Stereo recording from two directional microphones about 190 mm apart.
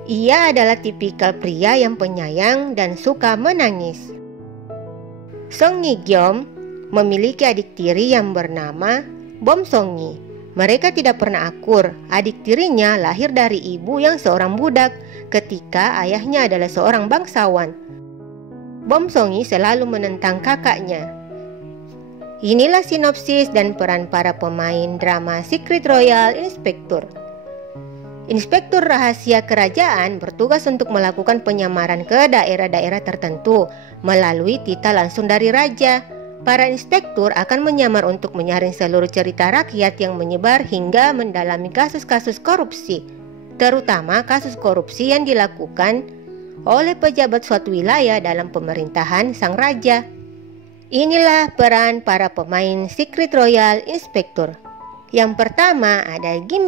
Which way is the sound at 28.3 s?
40° right (ahead or behind).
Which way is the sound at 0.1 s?
40° right (ahead or behind).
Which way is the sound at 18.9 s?
40° right (ahead or behind).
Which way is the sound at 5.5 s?
40° right (ahead or behind).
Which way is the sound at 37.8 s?
45° right (ahead or behind).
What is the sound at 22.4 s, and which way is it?
A woman's voice, 40° right (ahead or behind).